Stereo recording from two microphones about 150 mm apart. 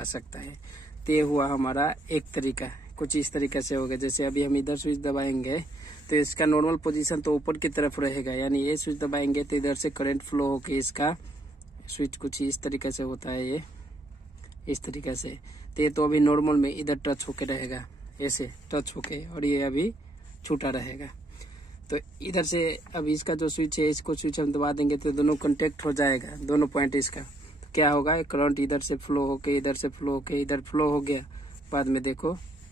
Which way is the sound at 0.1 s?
20° left (ahead or behind).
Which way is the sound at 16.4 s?
25° left (ahead or behind).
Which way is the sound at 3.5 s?
25° left (ahead or behind).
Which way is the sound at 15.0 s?
25° left (ahead or behind).